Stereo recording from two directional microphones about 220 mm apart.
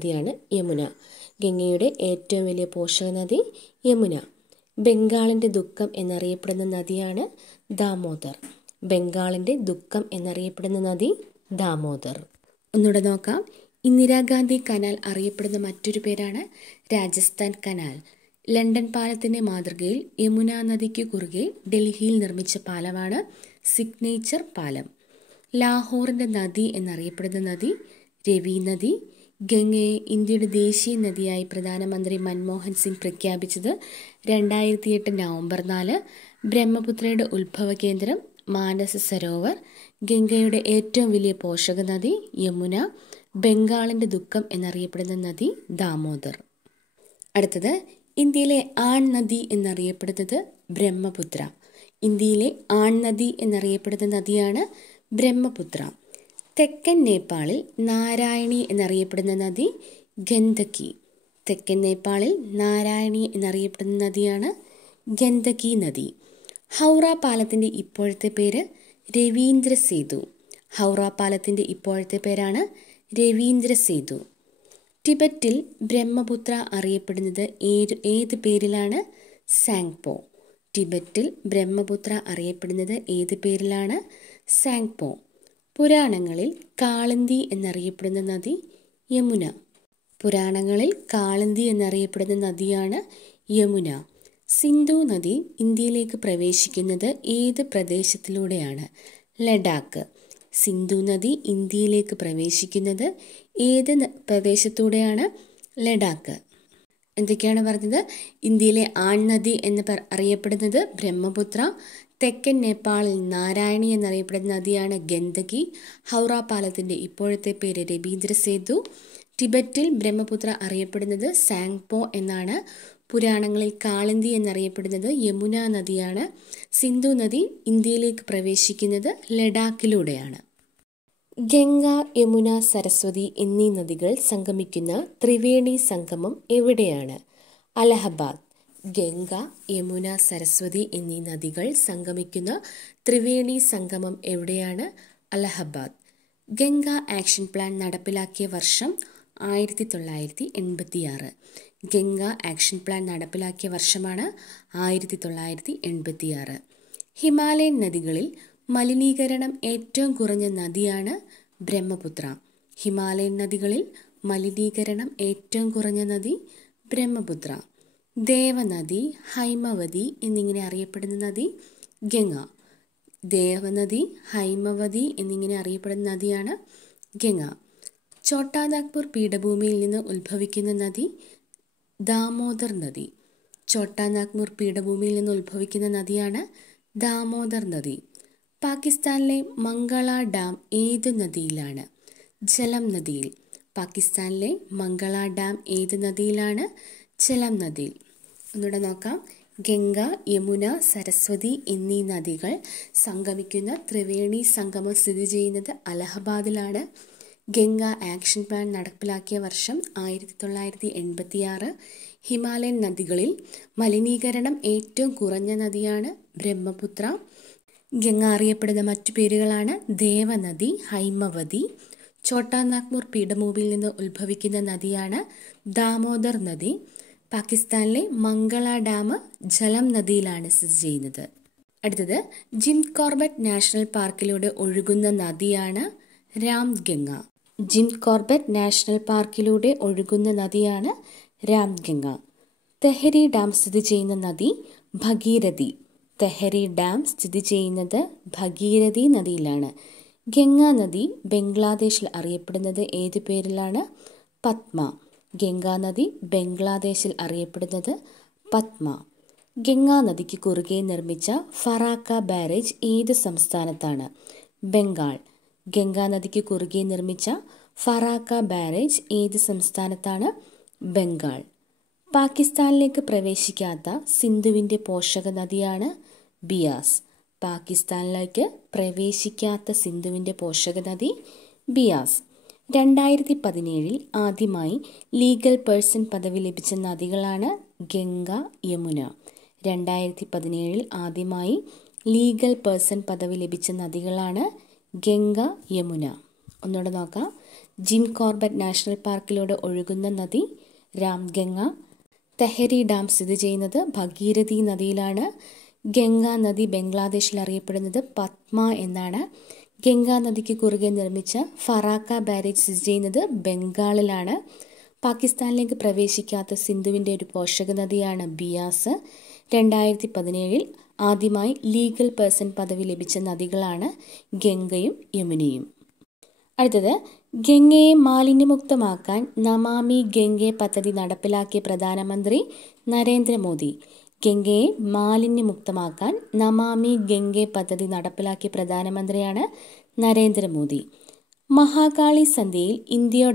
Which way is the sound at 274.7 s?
25° left (ahead or behind).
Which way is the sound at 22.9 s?
35° left (ahead or behind).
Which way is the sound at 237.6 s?
25° left (ahead or behind).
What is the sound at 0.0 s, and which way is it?
A woman's voice, 25° left (ahead or behind).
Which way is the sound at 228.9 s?
35° left (ahead or behind).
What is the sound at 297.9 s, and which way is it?
A woman's voice, 25° left (ahead or behind).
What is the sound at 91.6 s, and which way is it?
Speech, 30° left (ahead or behind).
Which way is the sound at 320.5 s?
30° left (ahead or behind).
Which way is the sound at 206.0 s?
40° left (ahead or behind).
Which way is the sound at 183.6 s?
35° left (ahead or behind).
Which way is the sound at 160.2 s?
35° left (ahead or behind).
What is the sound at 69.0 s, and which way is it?
A woman's voice, 35° left (ahead or behind).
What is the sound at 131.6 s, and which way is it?
Speech, 25° left (ahead or behind).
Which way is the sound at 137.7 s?
25° left (ahead or behind).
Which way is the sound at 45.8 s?
35° left (ahead or behind).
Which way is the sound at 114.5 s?
35° left (ahead or behind).